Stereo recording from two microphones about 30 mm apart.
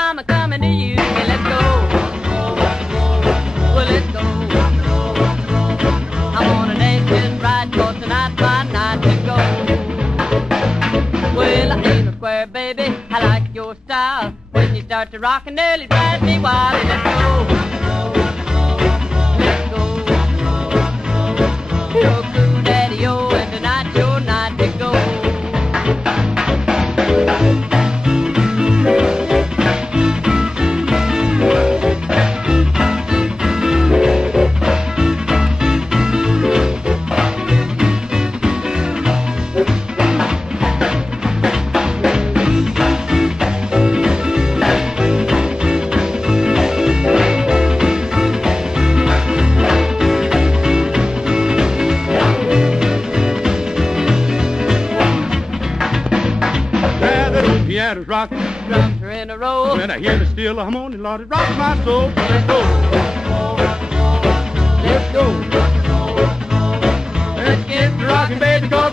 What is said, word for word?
I'm coming to you. Let's go. Well, let's go. I'm on a naked ride, 'cause tonight's my night to go. Well, I ain't a square, baby. I like your style. When you start to rock and nearly drive me wild. Let's go. Let's go. You're cool, daddy-o, and tonight's your night to go. Piano's rocking, drums are in a row. When I hear the steel harmonic, Lord, it rocks my soul. Let's go. Let's go. Let's get rocking, baby.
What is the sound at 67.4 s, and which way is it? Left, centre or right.
Music, right.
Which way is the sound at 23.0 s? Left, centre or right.
Right.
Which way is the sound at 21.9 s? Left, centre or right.
Right.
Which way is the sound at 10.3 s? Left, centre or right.
Centre.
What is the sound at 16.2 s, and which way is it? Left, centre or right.
Music, right.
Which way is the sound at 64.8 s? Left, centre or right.
Centre.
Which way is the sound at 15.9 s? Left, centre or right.
Centre.